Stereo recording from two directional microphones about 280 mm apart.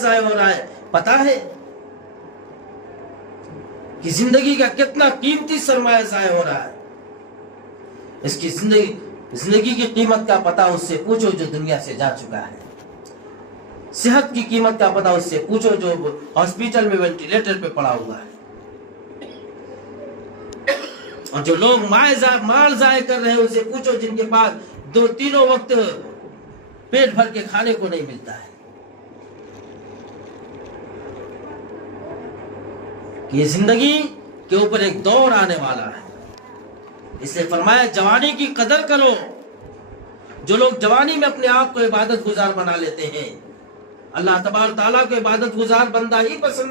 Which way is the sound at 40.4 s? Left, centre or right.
Right.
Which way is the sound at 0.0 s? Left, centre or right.
Right.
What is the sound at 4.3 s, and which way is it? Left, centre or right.
Speech, right.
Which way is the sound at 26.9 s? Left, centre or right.
Right.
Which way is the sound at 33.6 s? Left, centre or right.
Right.